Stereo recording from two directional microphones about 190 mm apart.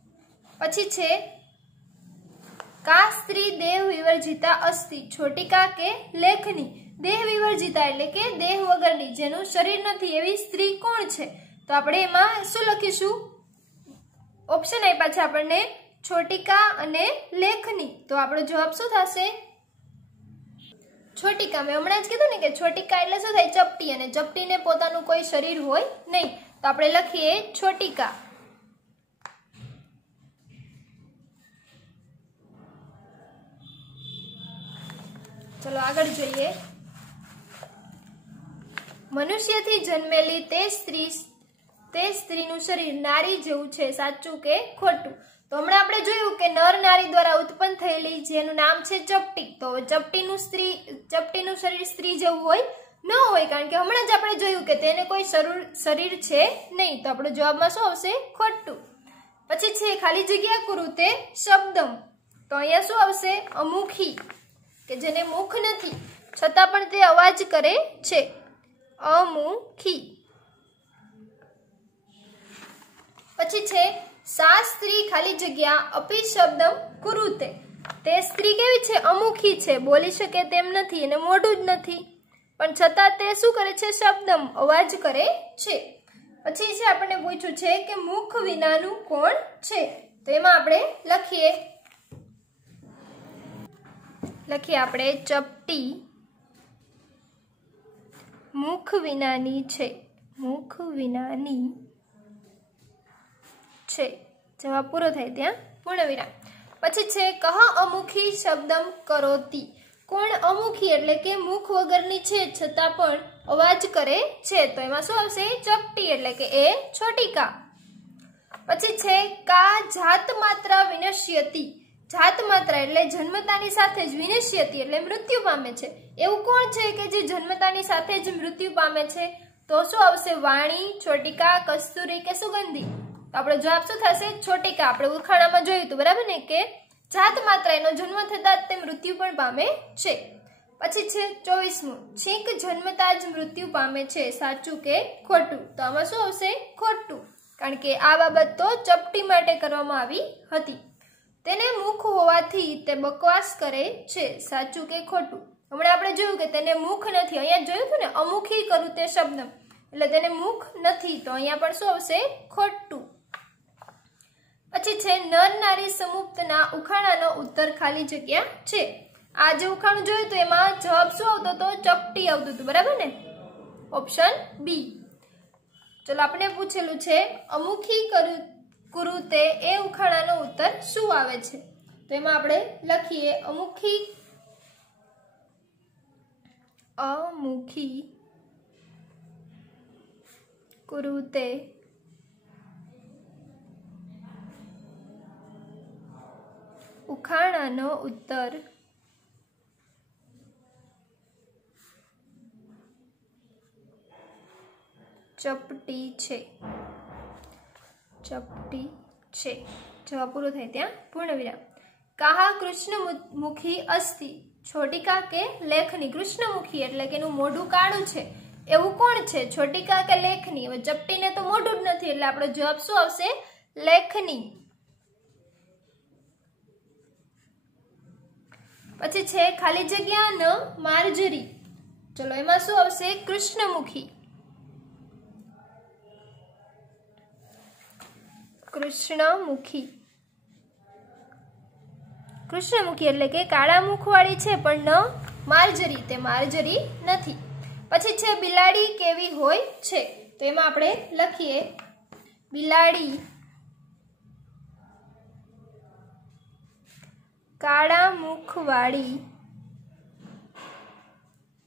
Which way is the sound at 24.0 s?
15° right (ahead or behind).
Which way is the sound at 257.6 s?
15° right (ahead or behind).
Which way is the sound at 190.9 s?
5° right (ahead or behind).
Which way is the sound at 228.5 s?
10° right (ahead or behind).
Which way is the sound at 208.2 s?
5° right (ahead or behind).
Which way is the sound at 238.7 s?
5° right (ahead or behind).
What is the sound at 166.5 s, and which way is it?
A woman's voice, 10° right (ahead or behind).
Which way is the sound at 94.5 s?
10° right (ahead or behind).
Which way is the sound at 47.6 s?
10° right (ahead or behind).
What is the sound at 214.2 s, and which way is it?
A woman's voice, 10° right (ahead or behind).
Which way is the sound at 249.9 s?
25° right (ahead or behind).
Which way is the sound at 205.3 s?
15° right (ahead or behind).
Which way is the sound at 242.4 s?
10° right (ahead or behind).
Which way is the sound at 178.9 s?
10° right (ahead or behind).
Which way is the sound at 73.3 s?
20° right (ahead or behind).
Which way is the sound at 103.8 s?
10° right (ahead or behind).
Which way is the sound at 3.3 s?
10° right (ahead or behind).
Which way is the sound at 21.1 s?
20° right (ahead or behind).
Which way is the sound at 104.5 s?
10° right (ahead or behind).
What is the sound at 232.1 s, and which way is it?
A woman's voice, 20° right (ahead or behind).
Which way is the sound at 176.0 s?
10° right (ahead or behind).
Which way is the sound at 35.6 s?
15° right (ahead or behind).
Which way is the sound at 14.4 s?
10° right (ahead or behind).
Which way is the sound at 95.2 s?
5° right (ahead or behind).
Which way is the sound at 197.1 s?
10° right (ahead or behind).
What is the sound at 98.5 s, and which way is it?
A woman's voice, centre (ahead or behind).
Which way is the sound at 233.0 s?
5° right (ahead or behind).